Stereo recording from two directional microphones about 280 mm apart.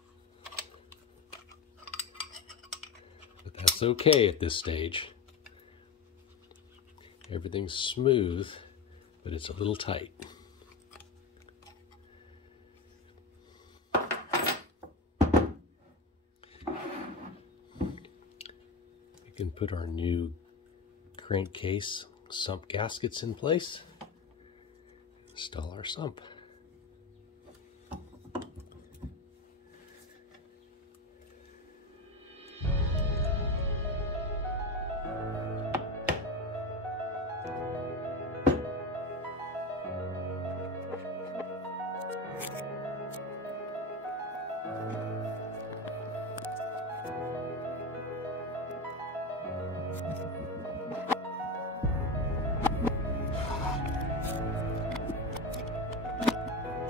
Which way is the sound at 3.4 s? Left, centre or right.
Centre.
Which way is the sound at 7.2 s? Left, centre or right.
Centre.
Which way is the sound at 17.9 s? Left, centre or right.
Centre.